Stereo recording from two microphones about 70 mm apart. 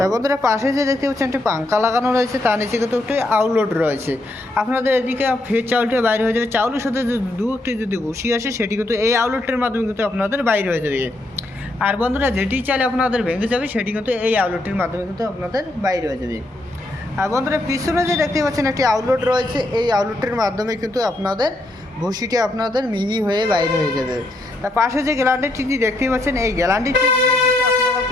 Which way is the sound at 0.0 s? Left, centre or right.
Right.